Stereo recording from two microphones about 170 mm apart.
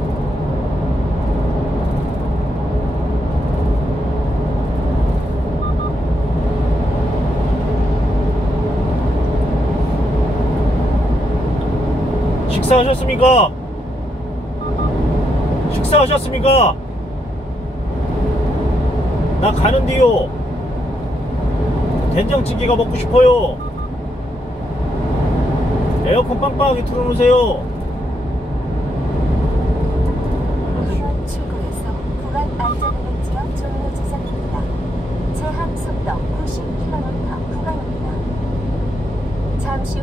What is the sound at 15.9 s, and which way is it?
Speech, 40° left (ahead or behind).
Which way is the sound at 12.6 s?
35° left (ahead or behind).